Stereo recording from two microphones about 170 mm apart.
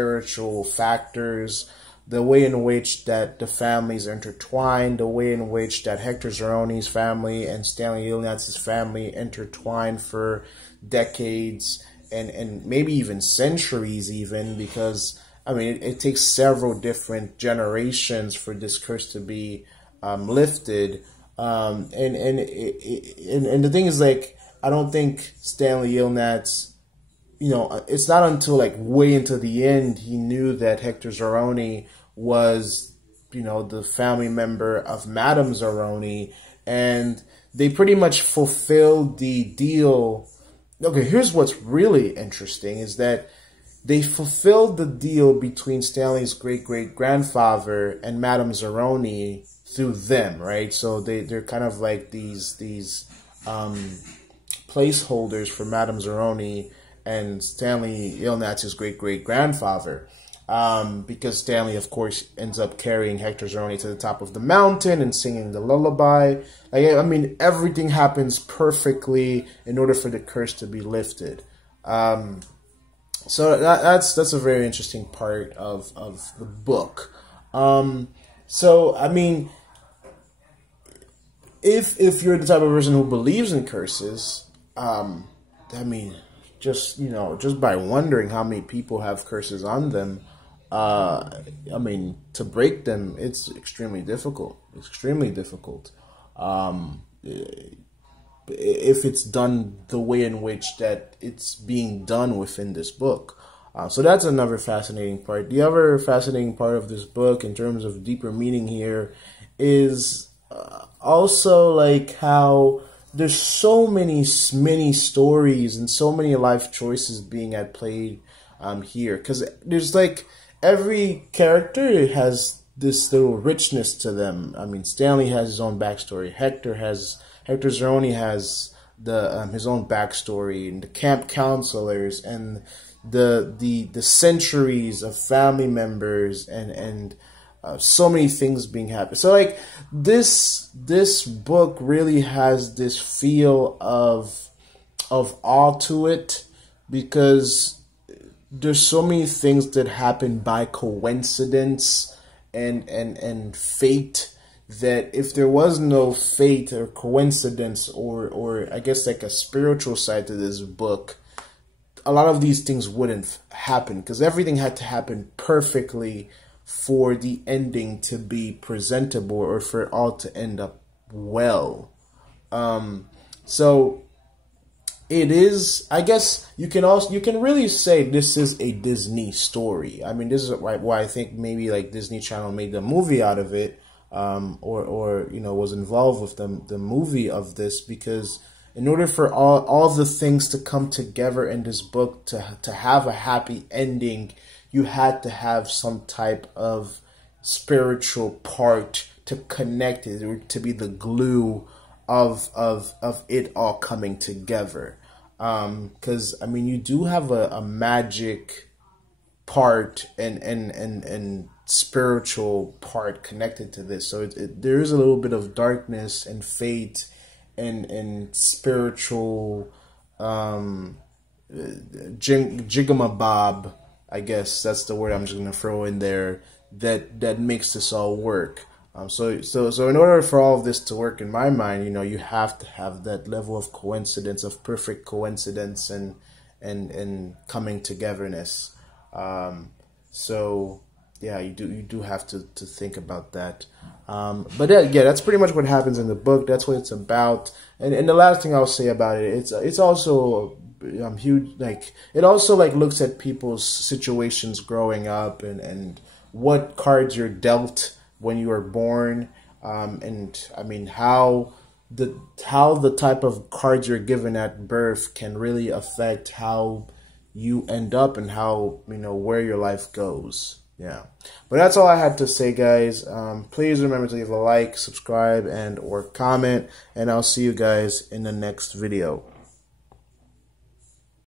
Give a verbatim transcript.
spiritual factors, the way in which that the families are intertwined, the way in which that Hector Zerone's family and Stanley Ilianitz's family intertwined for decades and, and maybe even centuries even, because, I mean, it, it takes several different generations for this curse to be um, lifted. Um, and, and, it, it, and, and the thing is, like, I don't think Stanley Ilianitz, you know, it's not until, like, way into the end he knew that Hector Zerone was, you know, the family member of Madame Zerone, and they pretty much fulfilled the deal. Okay, here's what's really interesting is that they fulfilled the deal between Stanley's great-great-grandfather and Madame Zerone through them, right? So they, they're kind of like these, these um, placeholders for Madame Zerone and Stanley Ilianitz's great-great-grandfather. Um, because Stanley, of course, ends up carrying Hector Zerone to the top of the mountain and singing the lullaby. Like, I mean, everything happens perfectly in order for the curse to be lifted. Um, so that, that's that's a very interesting part of, of the book. Um, so, I mean, if, if you're the type of person who believes in curses, um, I mean, just, you know, just by wondering how many people have curses on them, Uh, I mean, to break them, it's extremely difficult. It's extremely difficult. Um, if it's done the way in which that it's being done within this book. Uh, so that's another fascinating part. The other fascinating part of this book, in terms of deeper meaning here, is uh, also like how there's so many, many stories and so many life choices being at play um, here. Because there's like, every character has this little richness to them. I mean, Stanley has his own backstory. Hector has Hector Zerone has the um, his own backstory, and the camp counselors, and the the the centuries of family members, and and uh, so many things being happened. So like this this book really has this feel of of awe to it, because there's so many things that happen by coincidence and and and fate, that if there was no fate or coincidence, or or I guess like a spiritual side to this book, a lot of these things wouldn't happen, because everything had to happen perfectly for the ending to be presentable, or for it all to end up well. Um, so it is, I guess you can also, you can really say this is a Disney story. I mean, this is why, why I think maybe like Disney Channel made the movie out of it, um, or, or, you know, was involved with the, the movie of this, because in order for all, all of the things to come together in this book to, to have a happy ending, you had to have some type of spiritual part to connect it, or to be the glue of, of, of it all coming together. Um, cause I mean, you do have a, a magic part and, and, and, and spiritual part connected to this. So it, it, there is a little bit of darkness and fate and, and spiritual, um, jig, jigamabob, I guess that's the word I'm just going to throw in there, that, that makes this all work. Um, so, so, so in order for all of this to work, in my mind, you know, you have to have that level of coincidence, of perfect coincidence, and, and, and coming togetherness. Um, so yeah, you do, you do have to, to think about that. Um, but that, yeah, that's pretty much what happens in the book. That's what it's about. And, and the last thing I'll say about it, it's, it's also, um, huge, like, it also like looks at people's situations growing up, and, and what cards you're dealt when you are born, um, and I mean how the how the type of cards you're given at birth can really affect how you end up, and how, you know, where your life goes. Yeah, but that's all I had to say, guys. Um, please remember to leave a like, subscribe, and or comment, and I'll see you guys in the next video.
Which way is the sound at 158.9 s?
30° right (ahead or behind).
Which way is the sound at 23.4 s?
20° right (ahead or behind).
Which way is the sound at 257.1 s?
Centre (ahead or behind).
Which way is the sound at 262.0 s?
20° right (ahead or behind).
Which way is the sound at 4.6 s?
10° right (ahead or behind).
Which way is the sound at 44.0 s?
30° right (ahead or behind).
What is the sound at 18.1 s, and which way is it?
Speech, 15° right (ahead or behind).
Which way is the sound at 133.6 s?
Centre (ahead or behind).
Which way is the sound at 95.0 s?
15° right (ahead or behind).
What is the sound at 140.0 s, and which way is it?
Speech, centre (ahead or behind).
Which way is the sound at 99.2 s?
10° right (ahead or behind).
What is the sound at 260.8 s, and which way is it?
Speech, 5° left (ahead or behind).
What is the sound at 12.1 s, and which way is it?
Speech, 5° left (ahead or behind).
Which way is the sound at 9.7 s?
10° left (ahead or behind).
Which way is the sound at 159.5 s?
5° right (ahead or behind).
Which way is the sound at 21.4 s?
20° right (ahead or behind).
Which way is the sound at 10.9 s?
10° right (ahead or behind).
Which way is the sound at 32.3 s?
15° right (ahead or behind).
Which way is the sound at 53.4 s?
20° right (ahead or behind).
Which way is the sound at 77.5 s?
20° right (ahead or behind).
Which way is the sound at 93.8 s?
Centre (ahead or behind).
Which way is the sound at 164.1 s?
Centre (ahead or behind).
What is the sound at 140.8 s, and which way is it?
Speech, centre (ahead or behind).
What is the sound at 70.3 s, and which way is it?
Speech, centre (ahead or behind).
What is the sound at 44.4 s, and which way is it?
Speech, 10° right (ahead or behind).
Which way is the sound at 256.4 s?
15° right (ahead or behind).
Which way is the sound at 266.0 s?
25° right (ahead or behind).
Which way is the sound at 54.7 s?
20° right (ahead or behind).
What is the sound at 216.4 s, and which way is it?
Speech, 15° right (ahead or behind).